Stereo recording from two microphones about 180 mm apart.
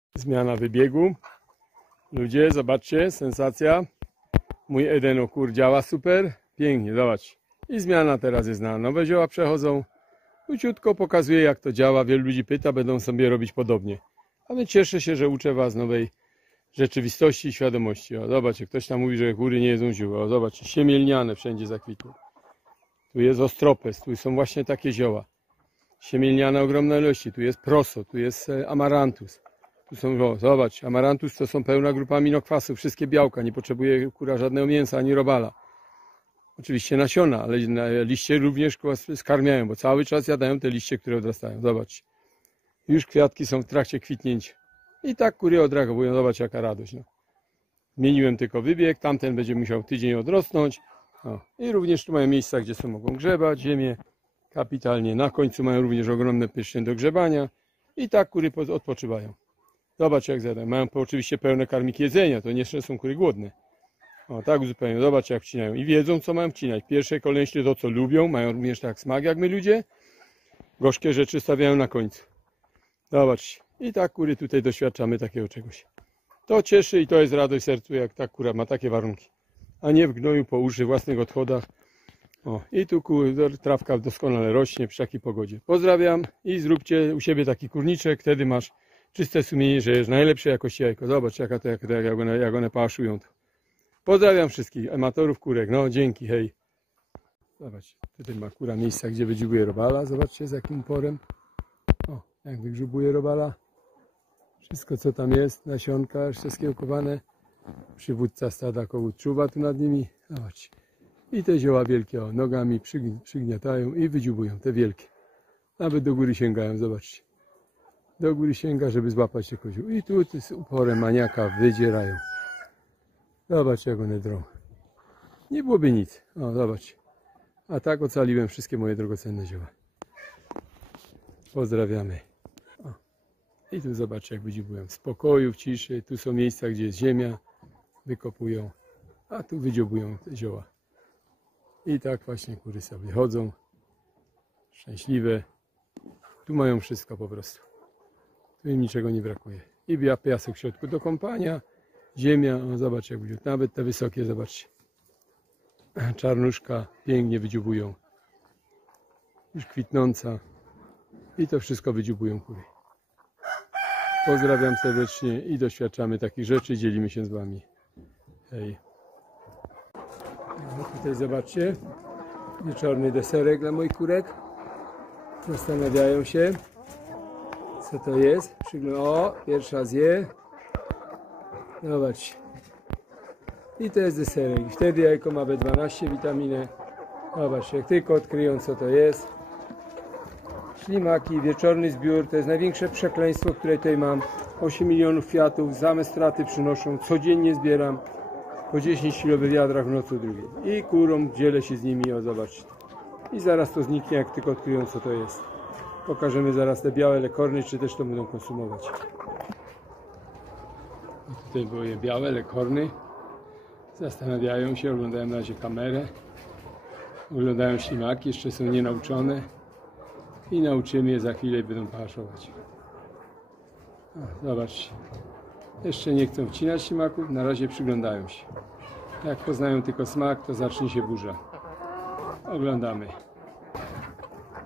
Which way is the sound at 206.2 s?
5° left (ahead or behind).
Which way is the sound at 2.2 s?
Centre (ahead or behind).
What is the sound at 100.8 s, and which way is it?
Speech, centre (ahead or behind).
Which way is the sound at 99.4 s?
20° left (ahead or behind).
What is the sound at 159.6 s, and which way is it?
Speech, 5° left (ahead or behind).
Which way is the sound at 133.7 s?
Centre (ahead or behind).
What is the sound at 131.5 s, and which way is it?
Speech, centre (ahead or behind).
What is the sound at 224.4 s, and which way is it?
Speech, centre (ahead or behind).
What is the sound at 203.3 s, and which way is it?
A man's voice, 10° left (ahead or behind).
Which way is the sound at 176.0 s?
10° left (ahead or behind).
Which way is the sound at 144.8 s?
5° right (ahead or behind).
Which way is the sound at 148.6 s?
Centre (ahead or behind).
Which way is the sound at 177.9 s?
5° left (ahead or behind).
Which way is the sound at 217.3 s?
Centre (ahead or behind).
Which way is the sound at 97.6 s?
Centre (ahead or behind).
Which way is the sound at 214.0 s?
Centre (ahead or behind).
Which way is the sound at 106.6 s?
Centre (ahead or behind).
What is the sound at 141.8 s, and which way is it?
Speech, 15° right (ahead or behind).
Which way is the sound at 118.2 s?
5° left (ahead or behind).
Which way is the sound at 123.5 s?
20° left (ahead or behind).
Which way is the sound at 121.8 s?
15° left (ahead or behind).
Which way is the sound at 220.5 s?
Centre (ahead or behind).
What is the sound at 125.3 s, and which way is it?
Speech, centre (ahead or behind).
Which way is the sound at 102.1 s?
5° left (ahead or behind).